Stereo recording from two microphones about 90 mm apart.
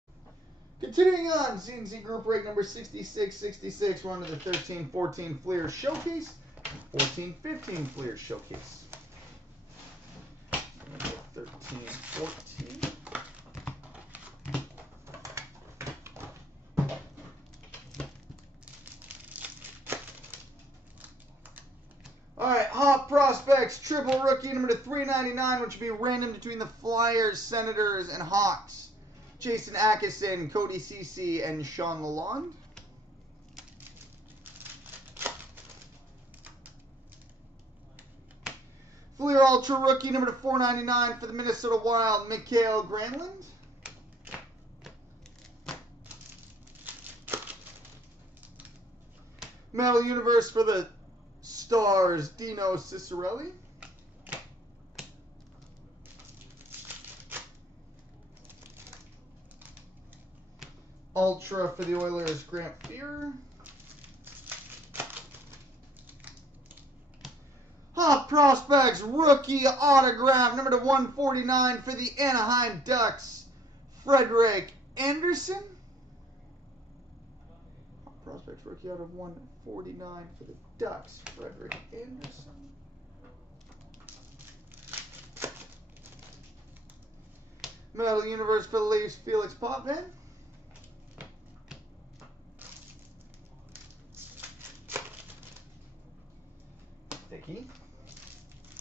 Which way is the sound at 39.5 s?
50° right (ahead or behind).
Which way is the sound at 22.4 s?
30° right (ahead or behind).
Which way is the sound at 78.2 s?
40° right (ahead or behind).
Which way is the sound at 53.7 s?
15° right (ahead or behind).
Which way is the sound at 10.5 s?
20° right (ahead or behind).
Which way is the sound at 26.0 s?
45° right (ahead or behind).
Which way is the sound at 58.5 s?
25° right (ahead or behind).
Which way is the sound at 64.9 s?
20° right (ahead or behind).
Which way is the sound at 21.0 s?
20° right (ahead or behind).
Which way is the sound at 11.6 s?
15° right (ahead or behind).